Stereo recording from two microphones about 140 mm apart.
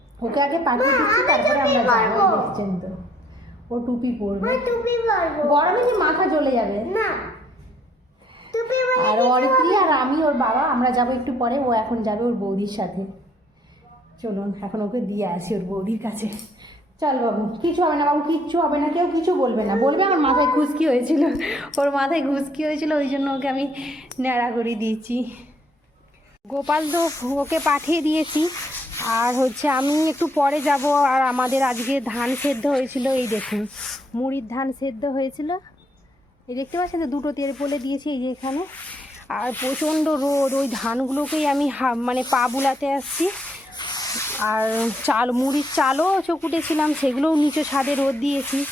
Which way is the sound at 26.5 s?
5° right (ahead or behind).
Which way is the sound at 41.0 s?
15° left (ahead or behind).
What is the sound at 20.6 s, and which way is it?
A woman's voice, 10° right (ahead or behind).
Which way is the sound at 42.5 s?
15° left (ahead or behind).